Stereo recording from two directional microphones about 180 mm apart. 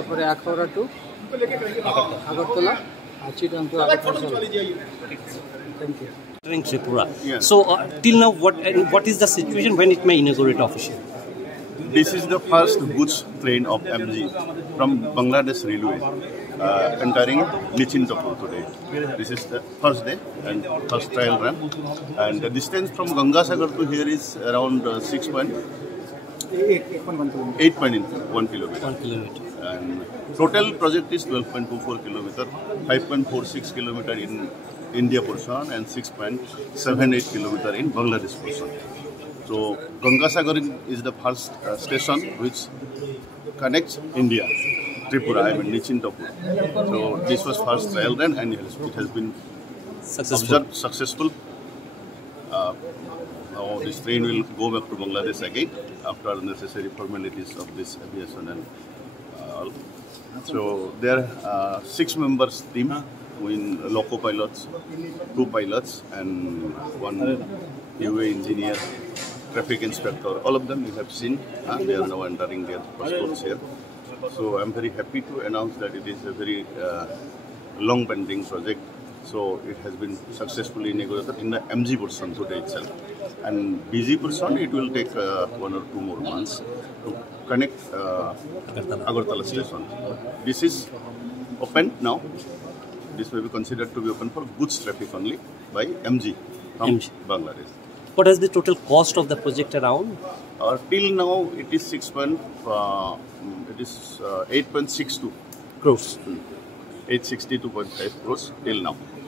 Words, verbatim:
তারপরে Akhaura two Agartala R Chittagong two Agartala. Thank you. In Tripura. Yeah. So uh, till now, what uh, what is the situation when it may inaugurate officially? This is the first goods train of M G from Bangladesh Railway uh, entering Nichinjapur today. This is the first day and first trial run. And the distance from Gangasagar to here is around uh, six point eight point one kilometer. One kilometer. And total project is twelve point two four kilometer, five point four six kilometer in India portion and six point seven eight kilometer in Bangladesh portion. So Gangasagar is the first uh, station which connects India, Tripura, I mean Nichinjapur. So this was first trial run and it has been successful. observed successful. Uh, now this train will go back to Bangladesh again after necessary formalities of this aviation and all. So there are uh, six members team. In loco pilots, two pilots and one U A engineer, traffic inspector, all of them you have seen, uh, they are now entering their passports here. So I am very happy to announce that it is a very uh, long pending project. So it has been successfully inaugurated in the M G portion today itself. And B G portion it will take uh, one or two more months to connect uh, Agartala station. This is open now. This may be considered to be open for goods traffic only by M G from M G. Bangladesh. What is the total cost of the project around? Uh, till now, it is six point, uh, it is uh, eight point six two crores, eight sixty two point five crores till now.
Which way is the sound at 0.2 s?
30° left (ahead or behind).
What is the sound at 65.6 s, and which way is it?
Speech, 10° left (ahead or behind).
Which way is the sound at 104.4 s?
10° left (ahead or behind).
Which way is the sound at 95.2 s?
10° left (ahead or behind).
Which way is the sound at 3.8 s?
25° right (ahead or behind).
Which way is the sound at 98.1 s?
35° left (ahead or behind).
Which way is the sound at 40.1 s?
5° left (ahead or behind).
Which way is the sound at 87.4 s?
10° left (ahead or behind).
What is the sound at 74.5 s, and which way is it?
Speech, 5° left (ahead or behind).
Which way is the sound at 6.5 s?
45° left (ahead or behind).